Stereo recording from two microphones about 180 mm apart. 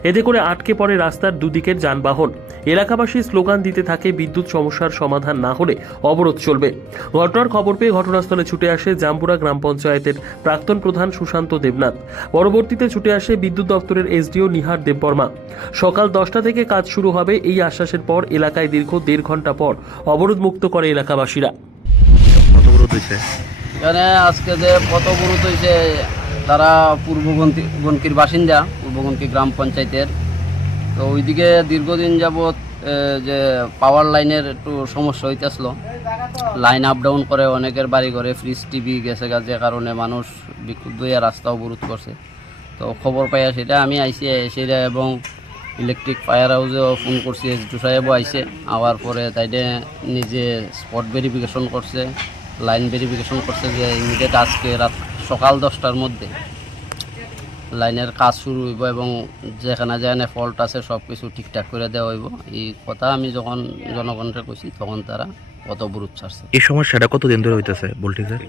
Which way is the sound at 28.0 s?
10° right (ahead or behind).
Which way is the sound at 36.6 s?
5° right (ahead or behind).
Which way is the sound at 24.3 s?
30° right (ahead or behind).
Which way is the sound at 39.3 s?
5° right (ahead or behind).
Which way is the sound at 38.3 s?
35° right (ahead or behind).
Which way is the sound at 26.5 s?
5° right (ahead or behind).